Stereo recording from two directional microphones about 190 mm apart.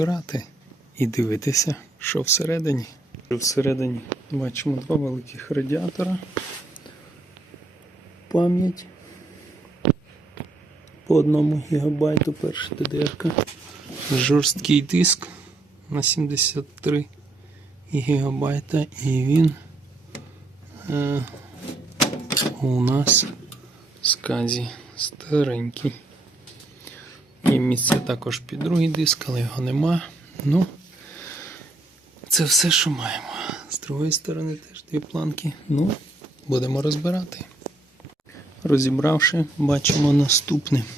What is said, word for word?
Брати і дивитися, що всередині. Всередині бачимо два великих радіатора, пам'ять по одному гігабайту, перша ді ді ар-ка, жорсткий диск на сімдесят три гігабайта, і він е, у нас з казі старенький. Є місце також під другий диск, але його нема. Ну, це все, що маємо. З другої сторони теж дві планки. Ну, будемо розбирати. Розібравши, бачимо наступне.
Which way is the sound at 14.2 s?
5° left (ahead or behind).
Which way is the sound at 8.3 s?
20° left (ahead or behind).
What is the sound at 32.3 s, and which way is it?
Speech, centre (ahead or behind).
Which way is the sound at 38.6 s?
15° left (ahead or behind).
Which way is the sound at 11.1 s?
15° left (ahead or behind).